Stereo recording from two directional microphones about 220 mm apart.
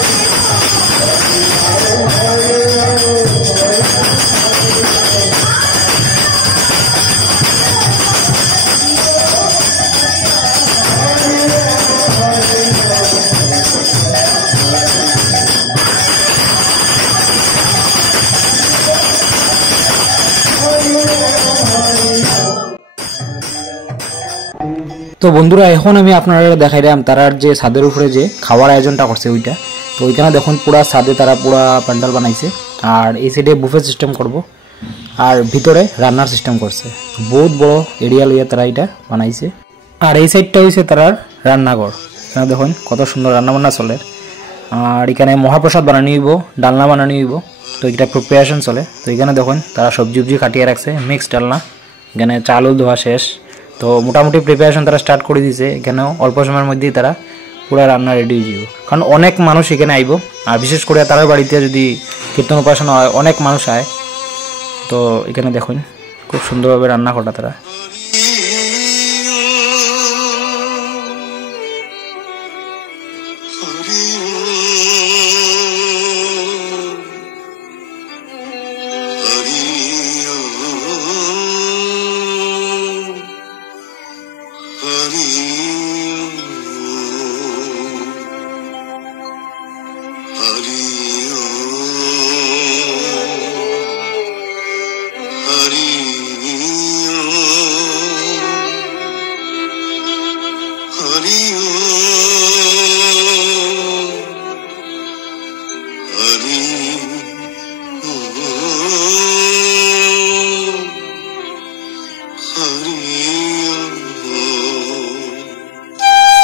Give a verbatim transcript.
তো বন্ধুরা এখন আমি আপনারা দেখাইলাম তারার যে ছাদের উপরে যে খাওয়ার আয়োজনটা করছে ওইটা। তো ওইখানে দেখুন পুরা ছাদে তারা পুরা প্যান্ডেল বানাইছে, আর এই সাইডে বুফে সিস্টেম করব, আর ভিতরে রান্নার সিস্টেম করছে। বহুত বড় এরিয়া লইয়া তারা এটা বানাইছে। আর এই সাইডটা হইছে তারার রান্নাঘর। এখানে দেখুন কত সুন্দর রান্না বান্না চলে। আর এখানে মহাপ্রসাদ বানানি হইব, ডালনা বানানি হইব, তো এটা প্রিপারেশন চলে। তো এখানে দেখুন তারা সবজি উবজি কাটিয়ে রাখছে, মিক্স ডালনা। এখানে চালও ধোয়া শেষ, তো মোটামুটি প্রিপারেশন তারা স্টার্ট করে দিয়েছে। এখানেও অল্প সময়ের মধ্যেই তারা পুরো রান্না রেডি হয়ে যাব, কারণ অনেক মানুষ এখানে আইব। আর বিশেষ করে তার বাড়িতে যদি কীর্তন উপাসনা হয় অনেক মানুষ আয়। তো এখানে দেখুন খুব সুন্দরভাবে রান্না করা তারা।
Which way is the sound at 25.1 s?
25° right (ahead or behind).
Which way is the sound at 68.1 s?
50° left (ahead or behind).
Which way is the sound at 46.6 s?
10° right (ahead or behind).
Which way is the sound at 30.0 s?
15° right (ahead or behind).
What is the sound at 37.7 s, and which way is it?
Speech, 15° right (ahead or behind).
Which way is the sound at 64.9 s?
10° right (ahead or behind).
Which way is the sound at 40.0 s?
25° right (ahead or behind).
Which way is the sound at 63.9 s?
50° left (ahead or behind).